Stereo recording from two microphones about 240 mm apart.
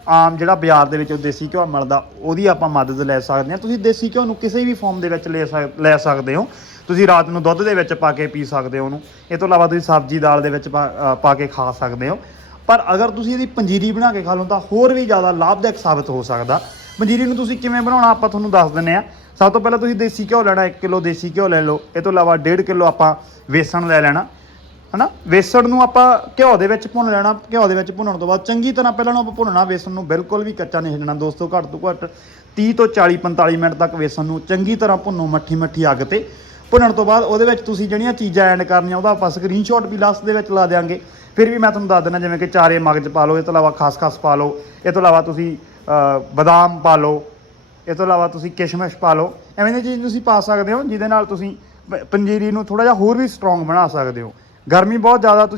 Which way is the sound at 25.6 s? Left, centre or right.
Centre.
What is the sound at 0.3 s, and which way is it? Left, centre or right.
A man's voice, centre.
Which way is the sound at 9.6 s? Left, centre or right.
Centre.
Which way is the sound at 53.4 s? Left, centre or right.
Centre.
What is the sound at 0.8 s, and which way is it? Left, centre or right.
A man's voice, centre.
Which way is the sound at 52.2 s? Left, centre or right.
Centre.